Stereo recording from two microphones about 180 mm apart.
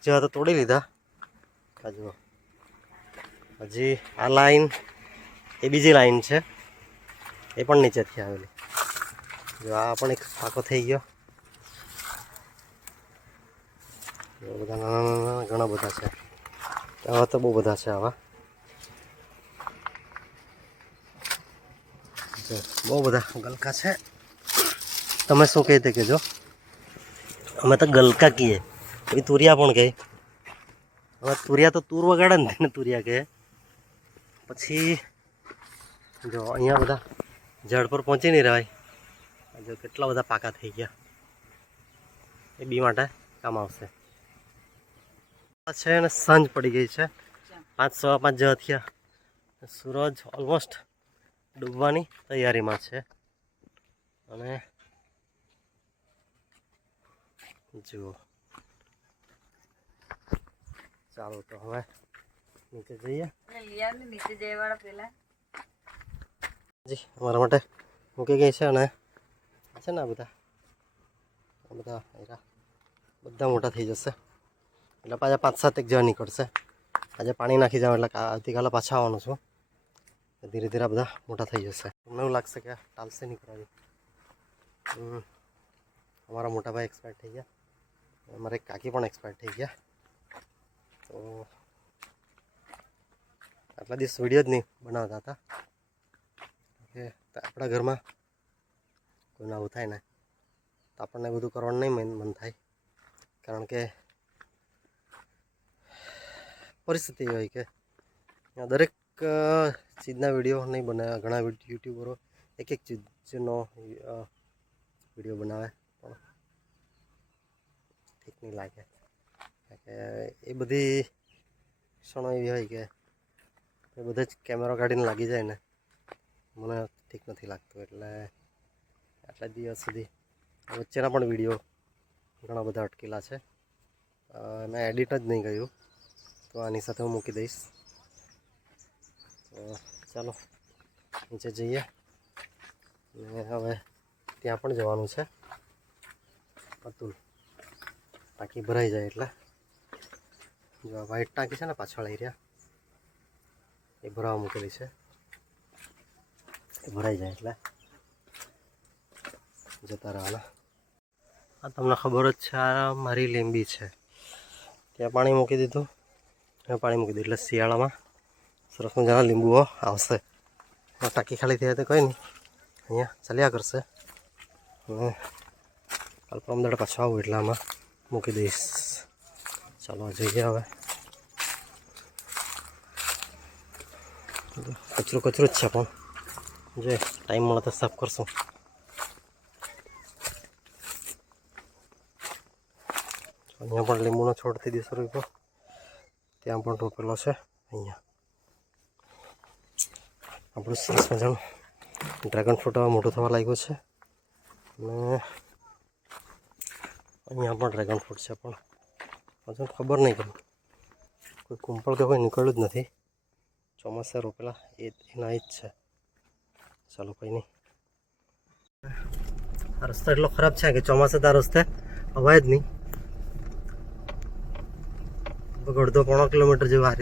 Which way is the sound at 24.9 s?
15° right (ahead or behind).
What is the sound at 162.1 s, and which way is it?
Speech, 5° right (ahead or behind).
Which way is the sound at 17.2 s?
5° right (ahead or behind).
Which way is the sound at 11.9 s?
Centre (ahead or behind).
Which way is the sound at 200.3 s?
20° right (ahead or behind).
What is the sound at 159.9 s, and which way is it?
Speech, centre (ahead or behind).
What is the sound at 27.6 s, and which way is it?
Speech, 25° right (ahead or behind).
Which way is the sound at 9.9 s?
Centre (ahead or behind).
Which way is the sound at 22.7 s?
Centre (ahead or behind).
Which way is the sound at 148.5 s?
Centre (ahead or behind).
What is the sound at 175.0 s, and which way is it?
Speech, centre (ahead or behind).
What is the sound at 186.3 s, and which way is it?
Dog, centre (ahead or behind).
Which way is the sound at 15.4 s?
Centre (ahead or behind).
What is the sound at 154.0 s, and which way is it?
Speech, 5° left (ahead or behind).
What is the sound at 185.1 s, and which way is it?
Speech, 20° right (ahead or behind).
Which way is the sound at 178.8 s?
20° right (ahead or behind).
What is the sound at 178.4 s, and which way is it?
Speech, 20° right (ahead or behind).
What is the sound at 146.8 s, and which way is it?
Speech, 20° left (ahead or behind).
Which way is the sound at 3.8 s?
10° right (ahead or behind).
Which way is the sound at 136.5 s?
Centre (ahead or behind).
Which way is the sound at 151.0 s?
Centre (ahead or behind).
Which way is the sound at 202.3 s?
10° right (ahead or behind).